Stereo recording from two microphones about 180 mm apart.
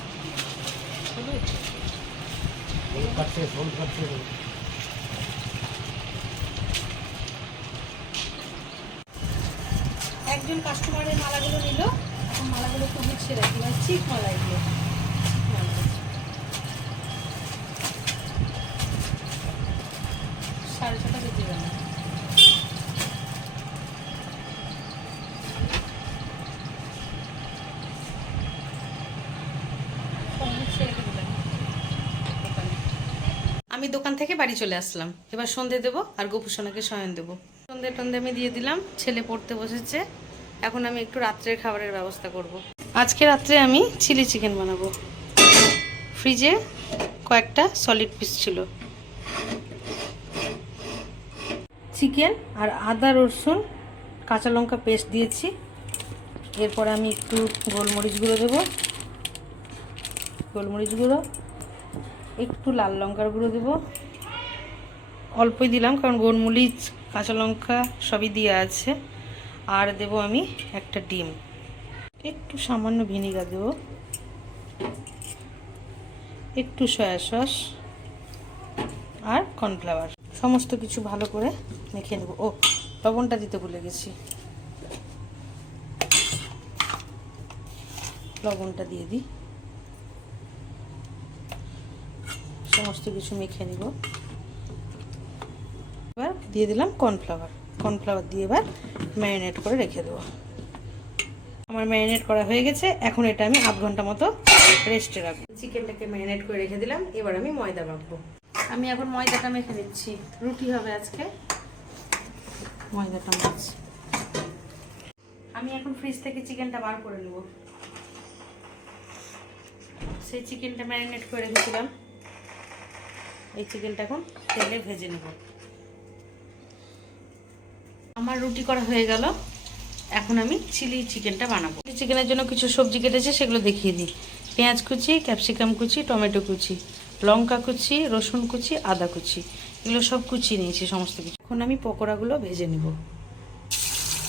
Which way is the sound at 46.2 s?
10° left (ahead or behind).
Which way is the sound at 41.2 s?
Centre (ahead or behind).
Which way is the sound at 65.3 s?
15° left (ahead or behind).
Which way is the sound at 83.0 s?
Centre (ahead or behind).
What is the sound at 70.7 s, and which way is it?
A woman's voice, 20° left (ahead or behind).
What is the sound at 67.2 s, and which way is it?
Speech, 30° left (ahead or behind).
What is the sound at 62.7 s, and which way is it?
Speech, 40° left (ahead or behind).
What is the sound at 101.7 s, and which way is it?
Speech, 5° left (ahead or behind).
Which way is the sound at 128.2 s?
Centre (ahead or behind).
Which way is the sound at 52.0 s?
15° left (ahead or behind).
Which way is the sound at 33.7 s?
5° left (ahead or behind).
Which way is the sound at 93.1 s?
Centre (ahead or behind).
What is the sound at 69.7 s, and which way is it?
Speech, 30° left (ahead or behind).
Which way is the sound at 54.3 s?
15° left (ahead or behind).